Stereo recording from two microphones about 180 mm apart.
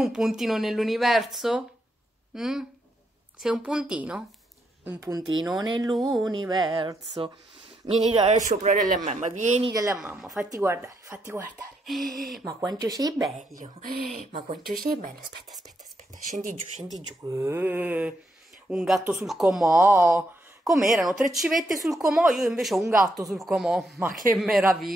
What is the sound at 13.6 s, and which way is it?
Speech, 45° right (ahead or behind).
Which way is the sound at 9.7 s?
20° right (ahead or behind).